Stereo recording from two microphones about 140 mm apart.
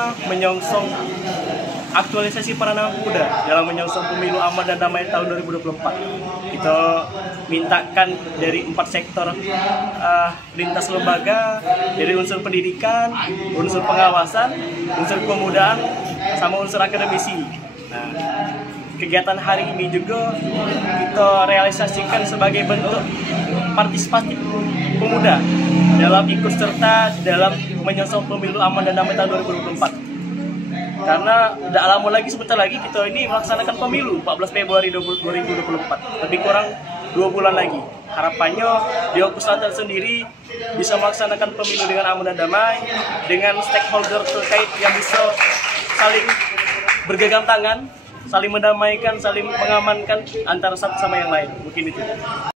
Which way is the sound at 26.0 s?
20° left (ahead or behind).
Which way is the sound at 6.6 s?
15° left (ahead or behind).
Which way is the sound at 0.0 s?
5° left (ahead or behind).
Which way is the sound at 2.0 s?
15° left (ahead or behind).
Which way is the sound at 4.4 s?
10° left (ahead or behind).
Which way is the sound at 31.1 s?
20° left (ahead or behind).